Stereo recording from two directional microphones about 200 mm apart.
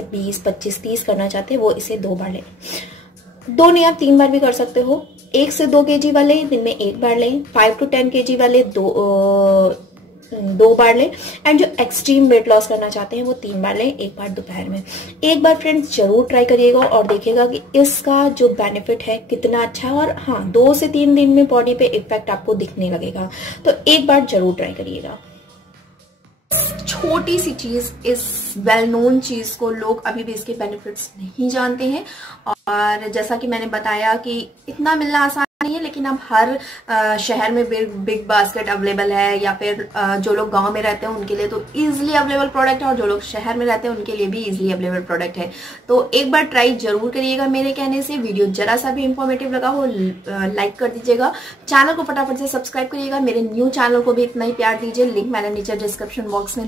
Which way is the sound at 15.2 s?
40° left (ahead or behind).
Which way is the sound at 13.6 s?
40° left (ahead or behind).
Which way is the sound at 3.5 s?
35° left (ahead or behind).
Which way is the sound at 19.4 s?
35° left (ahead or behind).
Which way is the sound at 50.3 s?
Centre (ahead or behind).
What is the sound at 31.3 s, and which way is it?
Speech, 5° left (ahead or behind).